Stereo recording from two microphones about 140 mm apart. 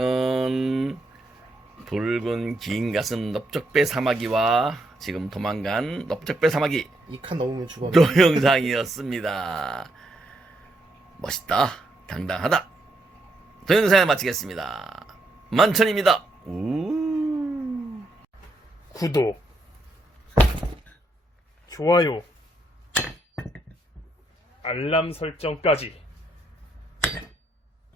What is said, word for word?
붉은 긴 가슴 넓적배 사마귀와 지금 도망간 넓적배 사마귀 이 칸 넘으면 죽어 동영상이었습니다. 멋있다, 당당하다. 동영상을 마치겠습니다. 만천입니다. 우 구독, 좋아요, 알람 설정까지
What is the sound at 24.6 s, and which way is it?
A man's voice, 40° left (ahead or behind).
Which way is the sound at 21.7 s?
25° left (ahead or behind).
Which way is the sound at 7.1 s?
35° right (ahead or behind).